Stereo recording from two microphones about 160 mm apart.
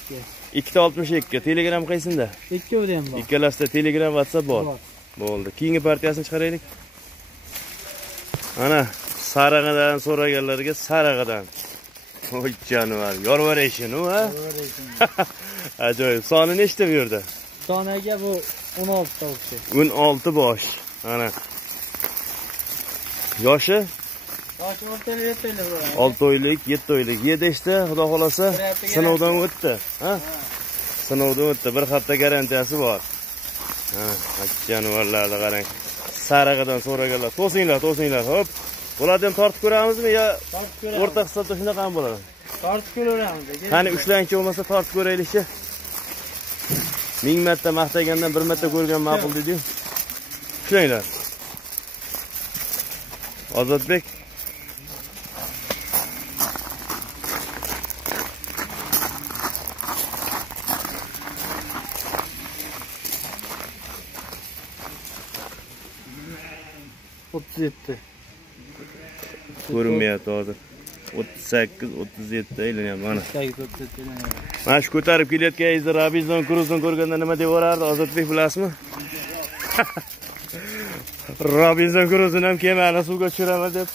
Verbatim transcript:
ikki oltmish ikki. Telegram qaysinda? Ikkovida ham bor. Ikkalasida Telegram, WhatsApp bor. Bo'ldi. Keyingi partiyasini chiqaraylik. Ana, sarig'idan so'raganlarga sarig'idan. Voy jonivar, yorvaraysin u, ha? Ajoyib. Soni nechta bu yerda? Soniga bu o'n olti ta o'xshi. o'n olti bosh. Ana. Yoshi? Yoshi yetti oylik. olti oylik, yetti oylik. yedishta, xudo xolasa, sinovdan o'tdi, ha? Sinovdan o'tdi. Bir hafta garantiyasi bor. Ha, jonivorlarni qarang. Sarig'idan so'raganlar. To'singlar, to'singlar. Hop. Bularni ham tortib ko'ramizmi yo o'rta hisobda shunaqa ham bo'ladi? Tortib ko'ramiz. Qani ushlanchi bo'lmasa tortib ko'raylikchi. ming marta maqtagandan bir marta ko'rgan ma'qul dedi-yu. Ushlanglar. Ozodbek. o'ttiz yetti. Ko'rinmayapti hozir. o'ttiz sakkiz, o'ttiz yetti aylanyapti mana. Mana shu ko'tarib kelayotganingizni Robinson Crusoe'ni ko'rganda nima deb o'rardi Ozodbek bilasizmi? Robinson Crusoe'ni ham kemani suvga tushiraman deb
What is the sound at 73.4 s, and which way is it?
Speech, 30° left (ahead or behind).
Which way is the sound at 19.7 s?
15° left (ahead or behind).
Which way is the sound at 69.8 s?
10° left (ahead or behind).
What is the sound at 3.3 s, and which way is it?
Speech, 10° left (ahead or behind).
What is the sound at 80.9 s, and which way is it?
A man's voice, 5° left (ahead or behind).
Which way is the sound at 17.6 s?
35° right (ahead or behind).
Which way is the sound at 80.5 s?
15° left (ahead or behind).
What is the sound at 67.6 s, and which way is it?
Speech, 20° left (ahead or behind).